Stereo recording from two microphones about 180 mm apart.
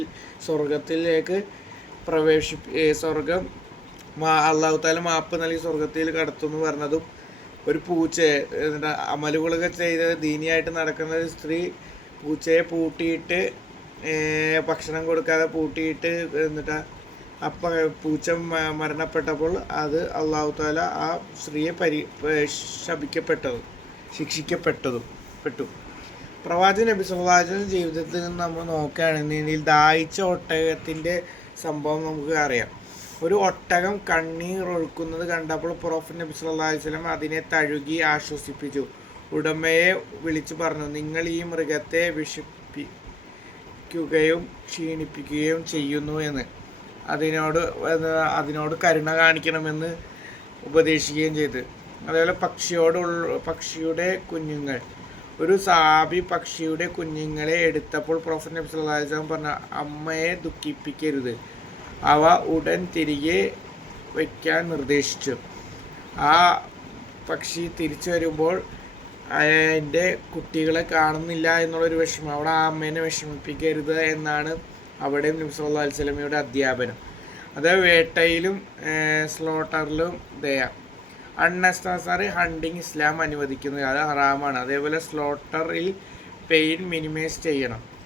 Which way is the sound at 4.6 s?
Centre (ahead or behind).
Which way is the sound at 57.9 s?
10° left (ahead or behind).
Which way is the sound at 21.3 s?
5° right (ahead or behind).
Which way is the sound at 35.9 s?
10° right (ahead or behind).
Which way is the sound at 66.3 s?
10° right (ahead or behind).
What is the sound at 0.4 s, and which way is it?
A man's voice, 5° right (ahead or behind).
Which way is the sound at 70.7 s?
10° left (ahead or behind).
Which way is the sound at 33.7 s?
10° left (ahead or behind).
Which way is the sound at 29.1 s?
15° right (ahead or behind).